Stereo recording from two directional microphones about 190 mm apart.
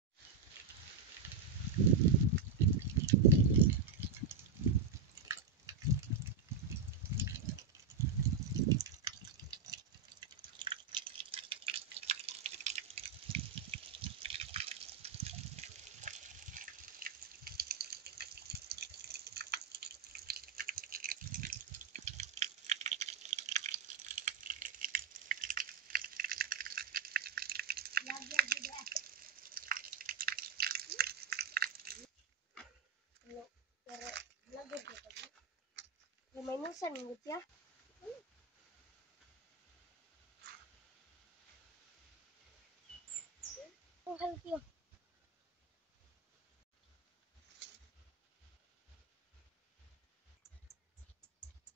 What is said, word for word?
Mainusan gitu ya. Oh, healthy.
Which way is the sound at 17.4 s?
55° right (ahead or behind).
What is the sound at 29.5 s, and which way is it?
Drip, 50° right (ahead or behind).